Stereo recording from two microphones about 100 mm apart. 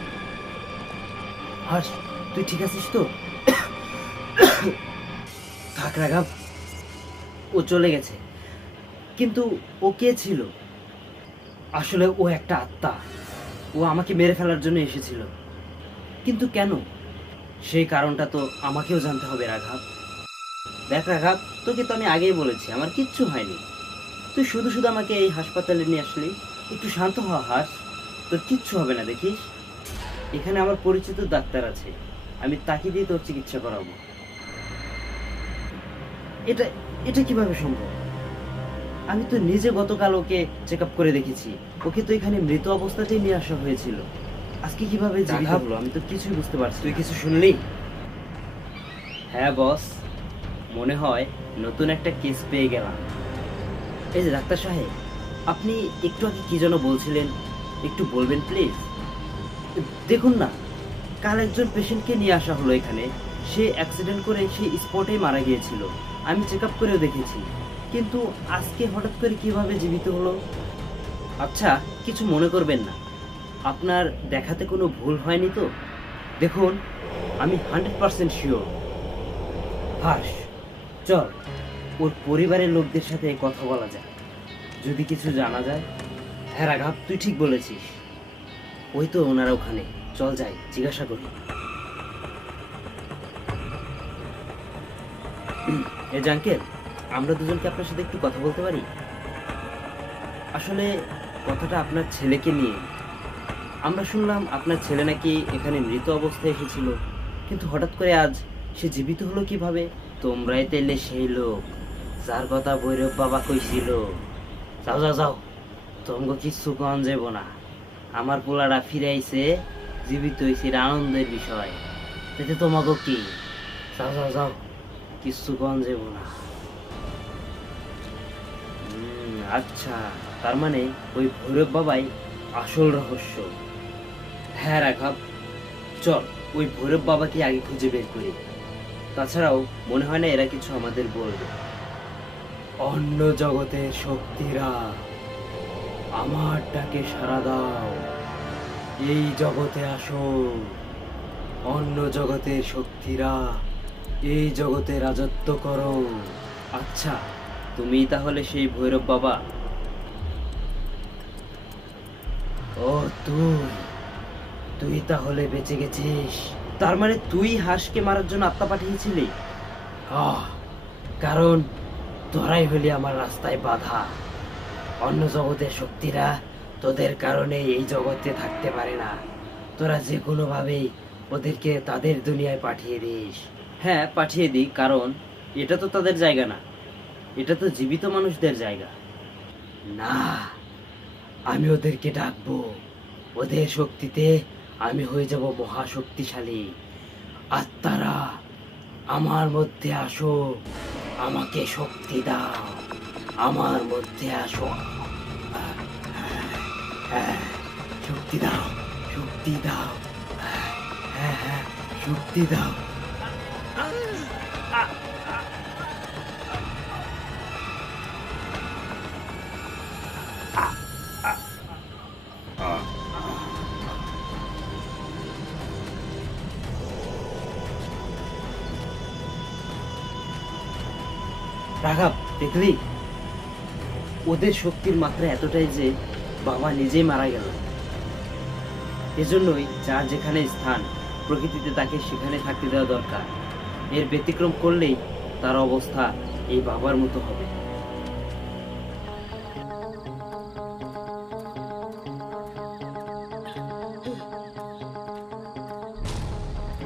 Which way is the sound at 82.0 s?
5° right (ahead or behind).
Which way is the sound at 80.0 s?
20° right (ahead or behind).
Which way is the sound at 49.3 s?
15° right (ahead or behind).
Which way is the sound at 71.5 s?
5° right (ahead or behind).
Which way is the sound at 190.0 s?
10° right (ahead or behind).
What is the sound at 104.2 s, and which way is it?
Speech, 5° right (ahead or behind).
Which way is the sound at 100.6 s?
15° right (ahead or behind).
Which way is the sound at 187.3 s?
10° right (ahead or behind).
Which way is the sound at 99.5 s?
Centre (ahead or behind).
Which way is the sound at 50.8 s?
10° right (ahead or behind).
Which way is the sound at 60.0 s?
10° right (ahead or behind).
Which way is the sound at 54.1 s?
Centre (ahead or behind).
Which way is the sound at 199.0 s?
Centre (ahead or behind).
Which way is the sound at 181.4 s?
10° right (ahead or behind).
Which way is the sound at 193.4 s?
10° right (ahead or behind).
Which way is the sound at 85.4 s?
Centre (ahead or behind).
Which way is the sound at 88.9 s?
Centre (ahead or behind).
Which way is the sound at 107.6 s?
15° right (ahead or behind).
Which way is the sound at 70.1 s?
Centre (ahead or behind).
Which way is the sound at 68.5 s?
10° right (ahead or behind).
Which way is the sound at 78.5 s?
Centre (ahead or behind).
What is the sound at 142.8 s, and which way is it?
Speech, centre (ahead or behind).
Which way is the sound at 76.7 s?
Centre (ahead or behind).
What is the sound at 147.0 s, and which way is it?
Speech, 10° right (ahead or behind).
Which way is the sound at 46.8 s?
Centre (ahead or behind).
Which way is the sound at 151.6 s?
5° right (ahead or behind).